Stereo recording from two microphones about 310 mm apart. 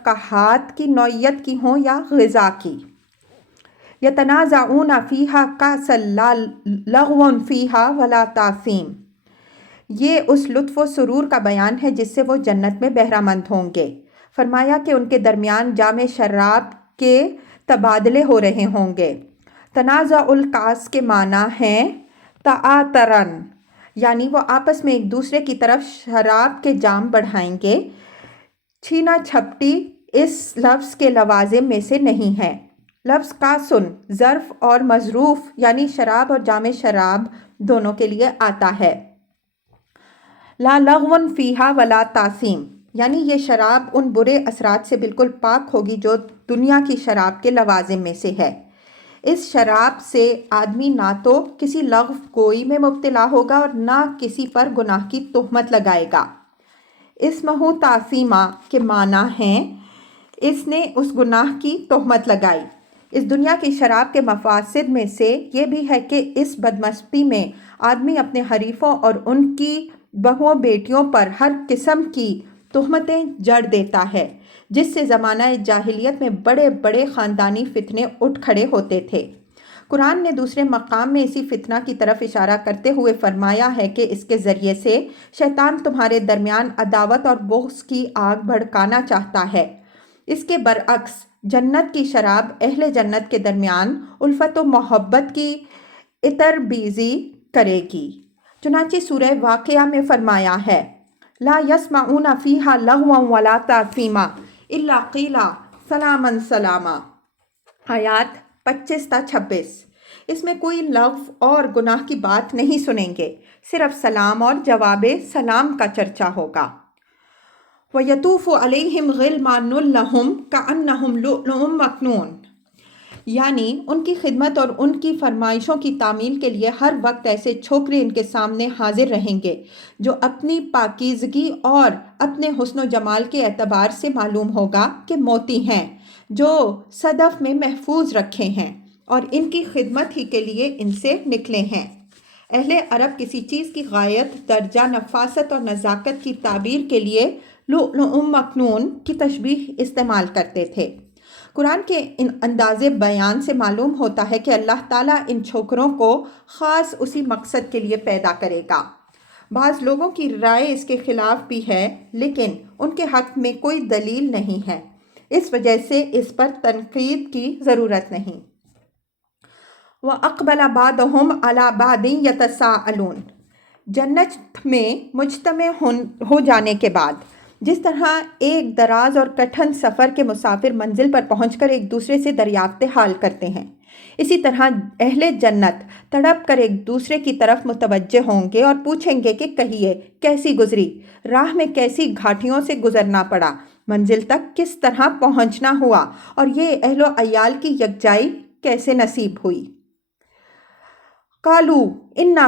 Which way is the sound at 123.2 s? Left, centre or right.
Centre.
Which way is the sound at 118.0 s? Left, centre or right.
Centre.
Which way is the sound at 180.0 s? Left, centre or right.
Centre.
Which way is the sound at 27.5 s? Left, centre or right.
Centre.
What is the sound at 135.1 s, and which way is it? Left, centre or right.
A woman's voice, centre.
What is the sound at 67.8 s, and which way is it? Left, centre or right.
A woman's voice, centre.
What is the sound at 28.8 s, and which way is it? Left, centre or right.
Speech, centre.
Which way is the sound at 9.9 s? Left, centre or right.
Centre.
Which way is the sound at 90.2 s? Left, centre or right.
Centre.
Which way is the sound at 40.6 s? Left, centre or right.
Centre.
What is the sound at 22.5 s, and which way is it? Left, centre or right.
A woman's voice, centre.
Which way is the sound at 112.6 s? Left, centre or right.
Centre.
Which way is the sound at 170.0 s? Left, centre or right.
Centre.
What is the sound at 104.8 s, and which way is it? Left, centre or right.
A woman's voice, centre.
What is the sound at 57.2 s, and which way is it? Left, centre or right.
A woman's voice, centre.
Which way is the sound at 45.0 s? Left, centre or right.
Centre.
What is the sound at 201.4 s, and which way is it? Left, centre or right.
A woman's voice, centre.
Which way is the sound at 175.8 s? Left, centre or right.
Centre.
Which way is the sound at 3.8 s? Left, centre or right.
Centre.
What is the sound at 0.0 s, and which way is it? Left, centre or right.
A woman's voice, centre.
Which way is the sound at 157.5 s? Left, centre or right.
Centre.